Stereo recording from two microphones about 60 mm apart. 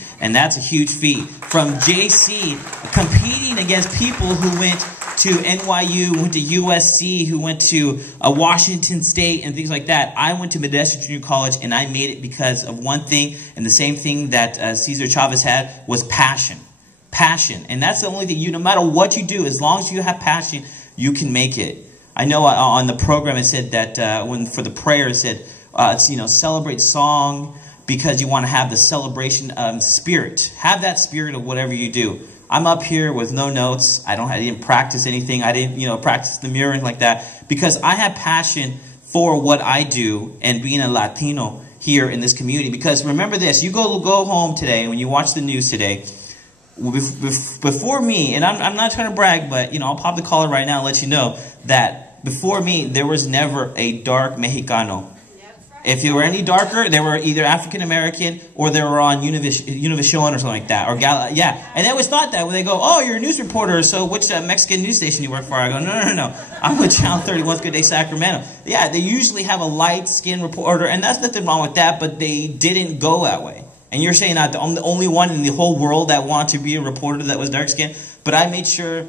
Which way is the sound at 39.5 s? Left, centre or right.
Left.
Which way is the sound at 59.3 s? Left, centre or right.
Left.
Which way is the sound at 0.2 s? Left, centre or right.
Left.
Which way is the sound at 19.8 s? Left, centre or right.
Left.